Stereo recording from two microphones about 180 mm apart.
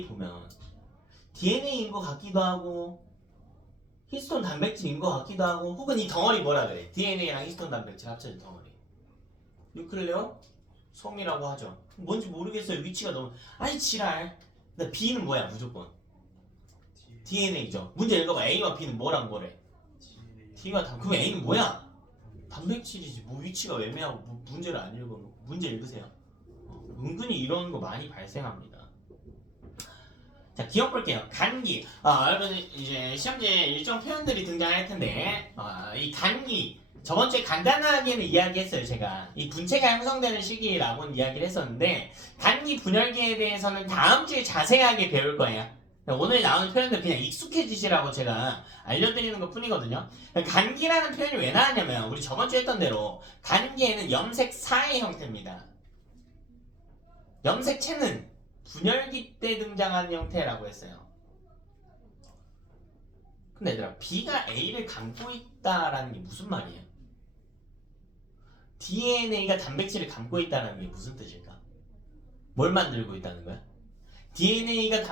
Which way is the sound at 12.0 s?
15° left (ahead or behind).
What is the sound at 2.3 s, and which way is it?
Speech, 15° left (ahead or behind).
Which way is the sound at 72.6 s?
15° left (ahead or behind).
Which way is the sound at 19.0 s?
15° left (ahead or behind).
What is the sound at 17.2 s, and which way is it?
Speech, 15° left (ahead or behind).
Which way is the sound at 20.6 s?
15° left (ahead or behind).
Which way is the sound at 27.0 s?
15° left (ahead or behind).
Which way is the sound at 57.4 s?
15° left (ahead or behind).